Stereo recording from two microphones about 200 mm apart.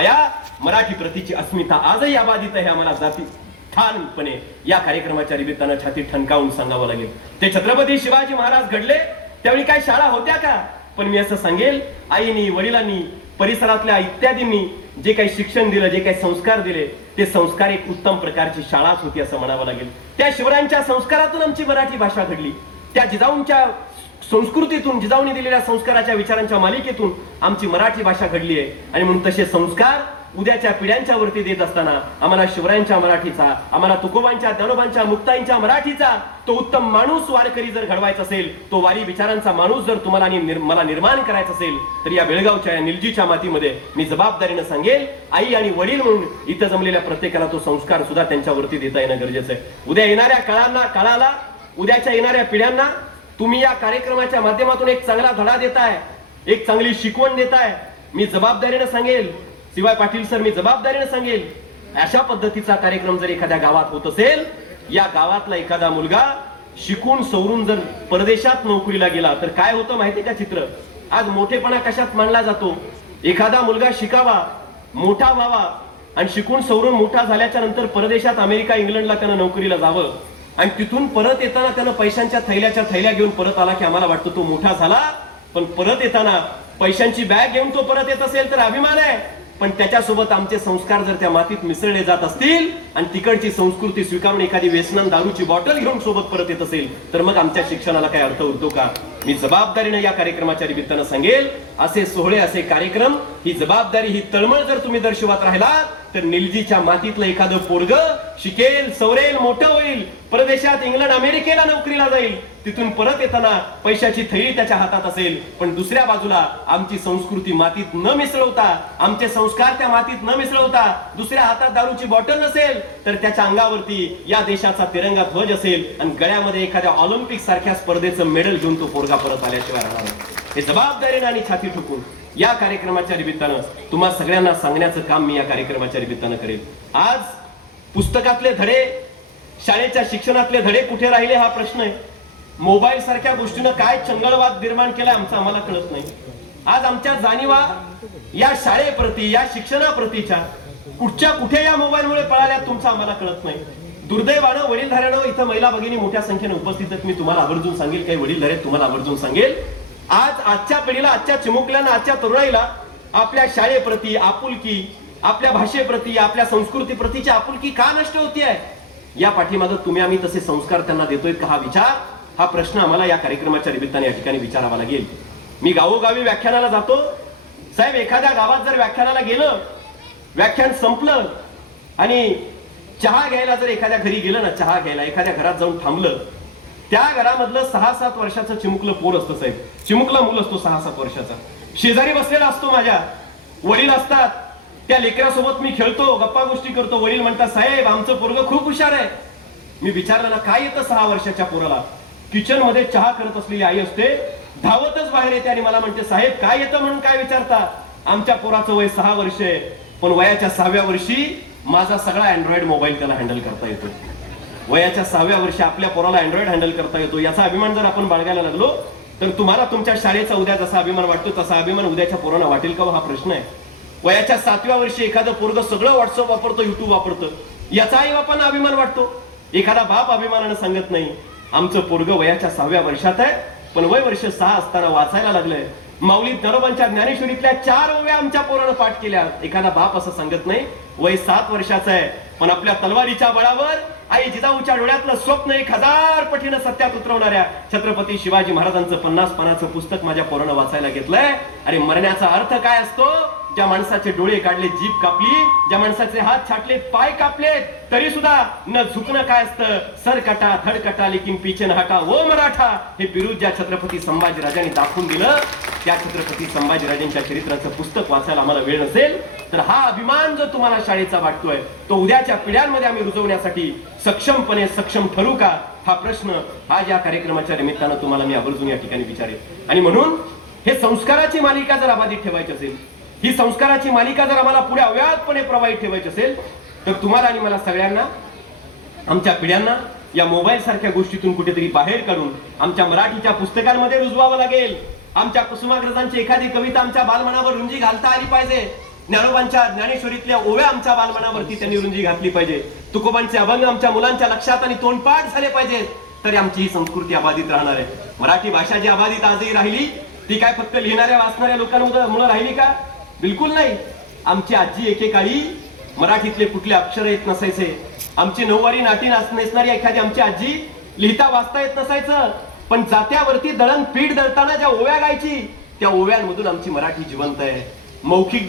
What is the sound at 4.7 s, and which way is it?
Speech, 60° left (ahead or behind).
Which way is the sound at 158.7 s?
50° left (ahead or behind).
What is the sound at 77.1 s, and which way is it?
A man's voice, 50° left (ahead or behind).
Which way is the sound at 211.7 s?
55° left (ahead or behind).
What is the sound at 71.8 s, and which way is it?
A man's voice, 50° left (ahead or behind).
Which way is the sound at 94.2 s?
55° left (ahead or behind).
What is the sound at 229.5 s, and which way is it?
Speech, 50° left (ahead or behind).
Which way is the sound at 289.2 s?
50° left (ahead or behind).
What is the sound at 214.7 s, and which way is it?
Speech, 50° left (ahead or behind).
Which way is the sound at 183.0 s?
50° left (ahead or behind).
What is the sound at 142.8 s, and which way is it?
Speech, 50° left (ahead or behind).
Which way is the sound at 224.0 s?
50° left (ahead or behind).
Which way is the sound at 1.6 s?
50° left (ahead or behind).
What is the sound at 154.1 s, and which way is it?
Speech, 50° left (ahead or behind).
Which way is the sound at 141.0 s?
50° left (ahead or behind).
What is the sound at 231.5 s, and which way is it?
Speech, 50° left (ahead or behind).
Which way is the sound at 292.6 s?
50° left (ahead or behind).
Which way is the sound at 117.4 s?
55° left (ahead or behind).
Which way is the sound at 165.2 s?
50° left (ahead or behind).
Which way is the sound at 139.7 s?
50° left (ahead or behind).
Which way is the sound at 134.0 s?
50° left (ahead or behind).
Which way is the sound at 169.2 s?
50° left (ahead or behind).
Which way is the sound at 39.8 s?
55° left (ahead or behind).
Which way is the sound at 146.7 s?
50° left (ahead or behind).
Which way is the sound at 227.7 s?
50° left (ahead or behind).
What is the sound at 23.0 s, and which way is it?
Speech, 55° left (ahead or behind).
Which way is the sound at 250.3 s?
50° left (ahead or behind).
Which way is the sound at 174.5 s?
50° left (ahead or behind).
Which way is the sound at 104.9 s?
55° left (ahead or behind).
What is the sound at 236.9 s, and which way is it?
A man's voice, 50° left (ahead or behind).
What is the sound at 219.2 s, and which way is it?
Speech, 50° left (ahead or behind).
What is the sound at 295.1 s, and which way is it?
A man's voice, 50° left (ahead or behind).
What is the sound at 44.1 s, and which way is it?
Speech, 50° left (ahead or behind).